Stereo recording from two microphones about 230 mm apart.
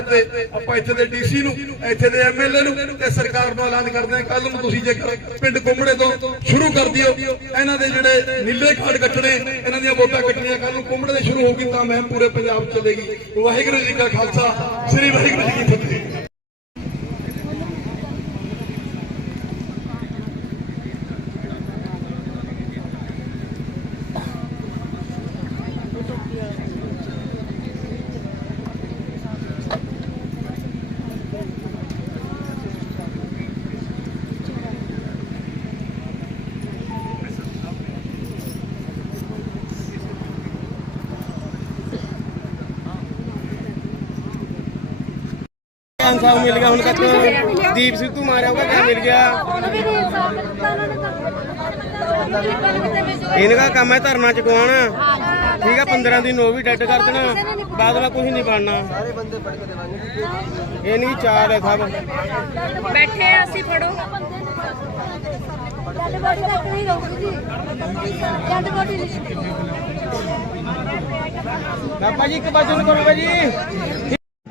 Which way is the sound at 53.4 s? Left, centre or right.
Left.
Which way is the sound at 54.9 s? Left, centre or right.
Right.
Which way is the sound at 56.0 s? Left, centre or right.
Left.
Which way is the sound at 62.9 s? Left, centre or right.
Right.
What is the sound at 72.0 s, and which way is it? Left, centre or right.
Speech, left.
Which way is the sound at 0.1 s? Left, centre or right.
Left.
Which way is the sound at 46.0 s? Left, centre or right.
Left.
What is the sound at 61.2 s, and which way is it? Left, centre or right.
Speech, left.